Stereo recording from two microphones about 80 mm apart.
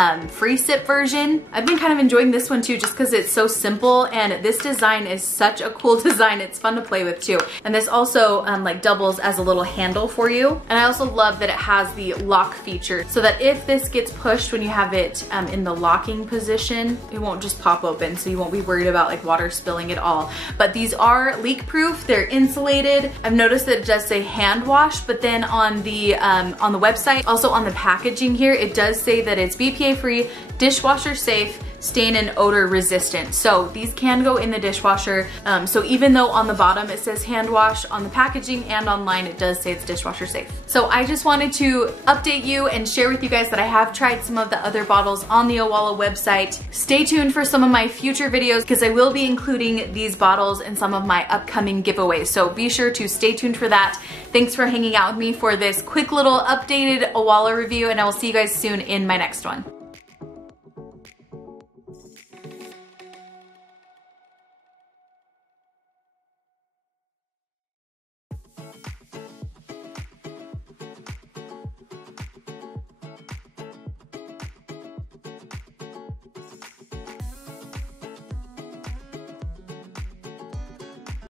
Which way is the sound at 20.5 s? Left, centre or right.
Centre.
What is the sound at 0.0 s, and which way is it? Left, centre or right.
A woman's voice, centre.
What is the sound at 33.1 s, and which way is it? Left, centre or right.
A woman's voice, centre.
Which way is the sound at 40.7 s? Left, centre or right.
Centre.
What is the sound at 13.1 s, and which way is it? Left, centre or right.
Speech, centre.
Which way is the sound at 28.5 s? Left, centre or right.
Centre.